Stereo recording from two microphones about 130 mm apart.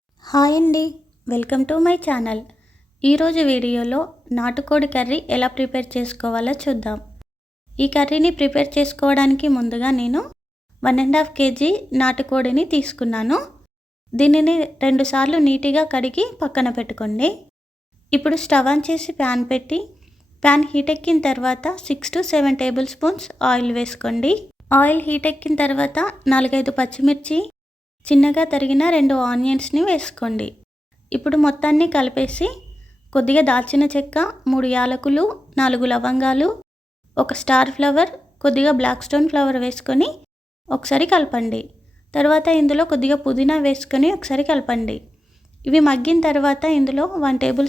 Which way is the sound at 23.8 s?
5° left (ahead or behind).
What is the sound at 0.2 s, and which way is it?
A woman's voice, 30° left (ahead or behind).